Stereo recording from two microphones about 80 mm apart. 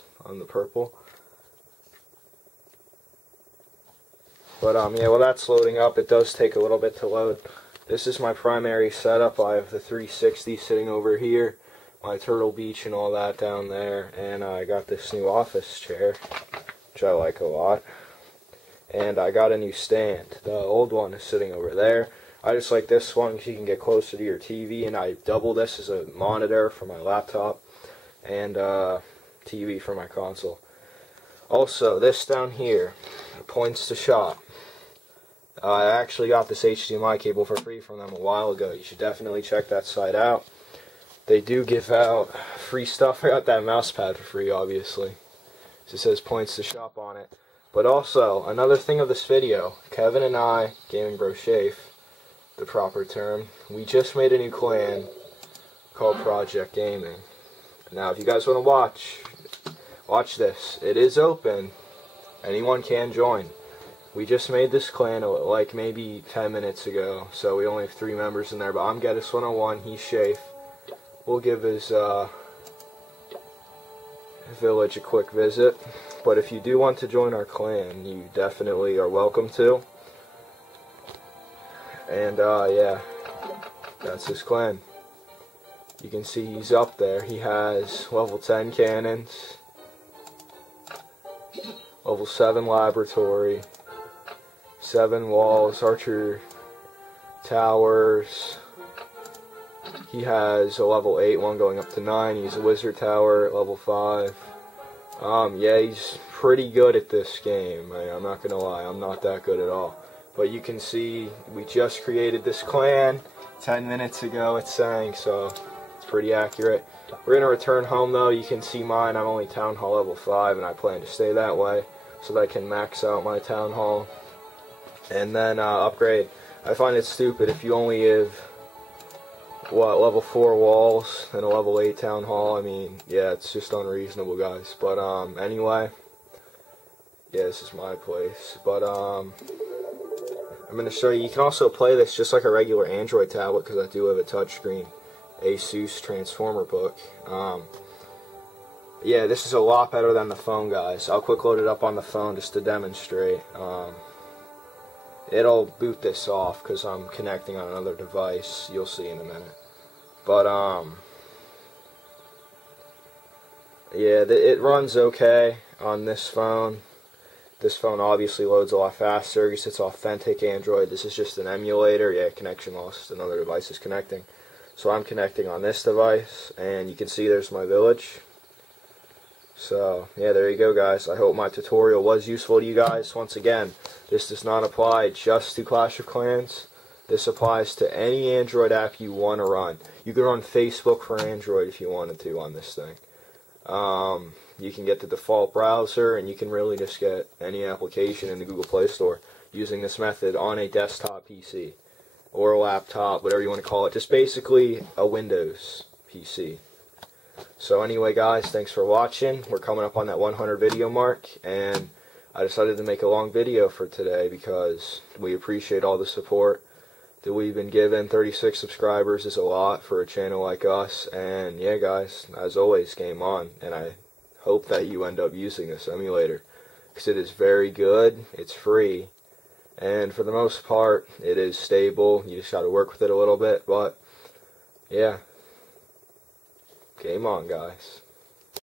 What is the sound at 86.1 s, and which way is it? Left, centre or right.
Speech, centre.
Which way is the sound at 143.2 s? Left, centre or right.
Centre.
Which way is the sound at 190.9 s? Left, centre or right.
Centre.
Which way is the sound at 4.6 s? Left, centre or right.
Centre.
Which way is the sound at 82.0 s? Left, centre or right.
Centre.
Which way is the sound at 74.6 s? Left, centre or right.
Centre.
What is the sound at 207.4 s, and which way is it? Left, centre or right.
Speech, centre.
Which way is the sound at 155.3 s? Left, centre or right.
Centre.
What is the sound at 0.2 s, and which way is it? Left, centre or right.
Speech, centre.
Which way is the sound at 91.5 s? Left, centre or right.
Centre.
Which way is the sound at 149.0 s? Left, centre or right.
Centre.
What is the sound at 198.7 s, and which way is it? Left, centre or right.
Speech, centre.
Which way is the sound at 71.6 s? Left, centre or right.
Centre.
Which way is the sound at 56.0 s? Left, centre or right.
Centre.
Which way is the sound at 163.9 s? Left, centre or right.
Centre.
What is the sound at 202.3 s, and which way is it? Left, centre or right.
Speech, centre.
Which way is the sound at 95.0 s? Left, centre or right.
Centre.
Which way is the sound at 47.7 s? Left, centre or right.
Centre.